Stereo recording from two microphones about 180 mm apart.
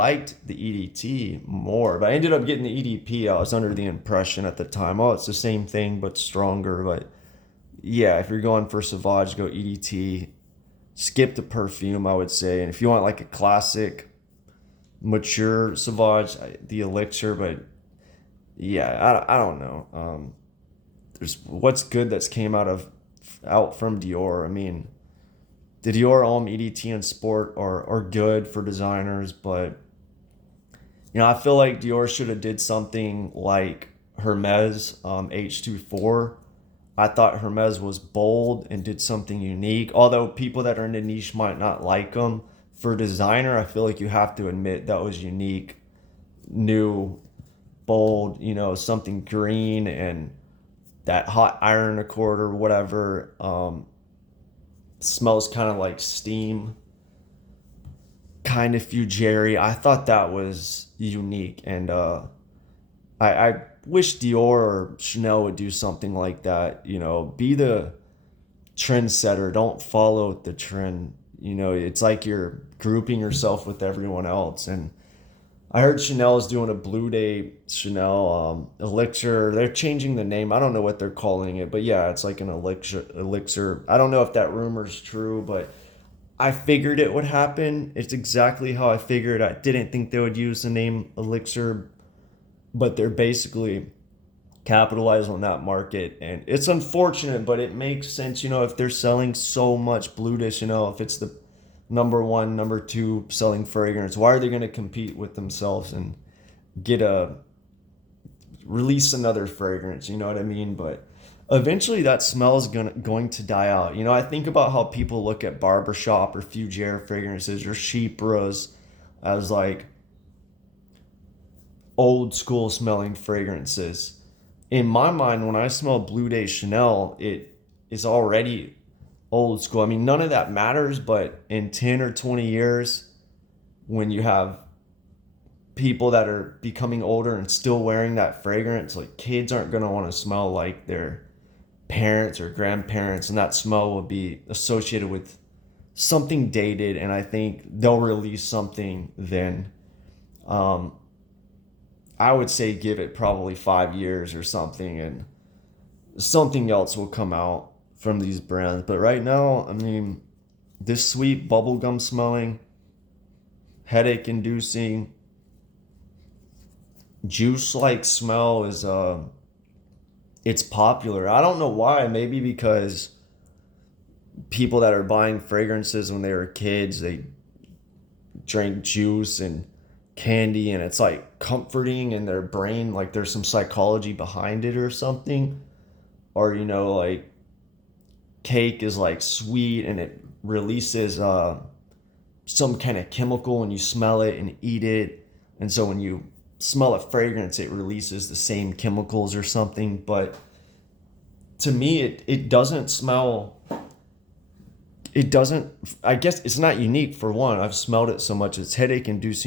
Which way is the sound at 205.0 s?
45° left (ahead or behind).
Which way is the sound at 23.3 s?
45° left (ahead or behind).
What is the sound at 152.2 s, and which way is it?
Speech, 40° left (ahead or behind).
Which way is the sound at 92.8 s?
40° left (ahead or behind).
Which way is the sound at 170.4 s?
50° left (ahead or behind).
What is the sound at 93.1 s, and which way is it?
Speech, 45° left (ahead or behind).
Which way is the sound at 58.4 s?
45° left (ahead or behind).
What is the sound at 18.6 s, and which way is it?
Speech, 40° left (ahead or behind).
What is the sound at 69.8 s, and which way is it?
Speech, 40° left (ahead or behind).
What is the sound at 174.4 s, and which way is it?
Speech, 45° left (ahead or behind).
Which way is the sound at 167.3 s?
40° left (ahead or behind).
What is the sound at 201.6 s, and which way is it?
Speech, 35° left (ahead or behind).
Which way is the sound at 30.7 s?
45° left (ahead or behind).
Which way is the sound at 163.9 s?
40° left (ahead or behind).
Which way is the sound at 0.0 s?
45° left (ahead or behind).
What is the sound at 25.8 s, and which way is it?
Speech, 45° left (ahead or behind).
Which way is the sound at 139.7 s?
35° left (ahead or behind).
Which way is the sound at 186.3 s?
35° left (ahead or behind).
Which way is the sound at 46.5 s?
35° left (ahead or behind).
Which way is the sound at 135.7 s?
40° left (ahead or behind).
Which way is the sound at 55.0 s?
35° left (ahead or behind).